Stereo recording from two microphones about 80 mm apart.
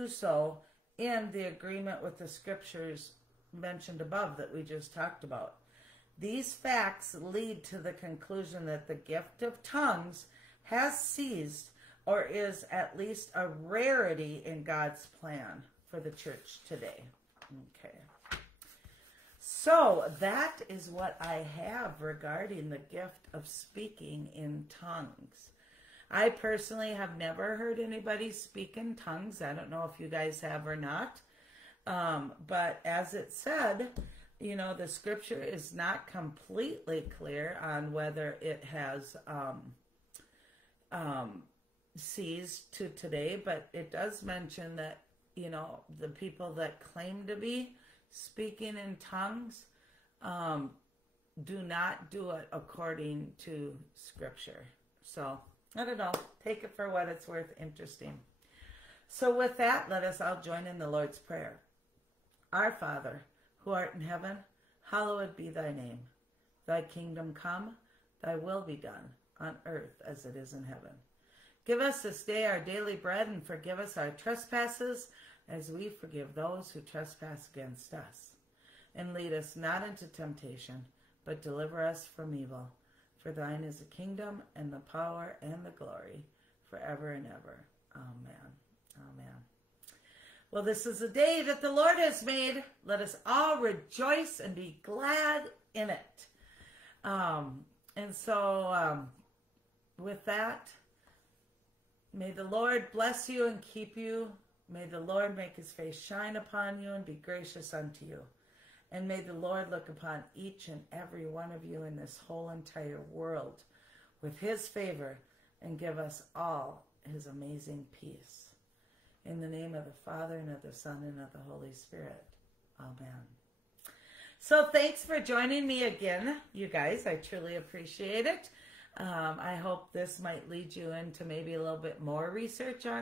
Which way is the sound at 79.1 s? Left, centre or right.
Centre.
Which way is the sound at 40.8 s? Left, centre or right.
Right.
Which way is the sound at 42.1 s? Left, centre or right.
Centre.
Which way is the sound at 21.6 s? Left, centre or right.
Right.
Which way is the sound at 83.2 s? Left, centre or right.
Right.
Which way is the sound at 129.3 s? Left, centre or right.
Centre.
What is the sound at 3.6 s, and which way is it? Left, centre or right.
Speech, centre.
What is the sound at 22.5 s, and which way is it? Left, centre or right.
A woman's voice, centre.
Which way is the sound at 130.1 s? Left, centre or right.
Right.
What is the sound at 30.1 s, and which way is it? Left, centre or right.
A woman's voice, centre.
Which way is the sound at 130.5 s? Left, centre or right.
Centre.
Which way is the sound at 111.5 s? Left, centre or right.
Centre.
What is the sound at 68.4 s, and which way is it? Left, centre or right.
Speech, centre.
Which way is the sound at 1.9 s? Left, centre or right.
Right.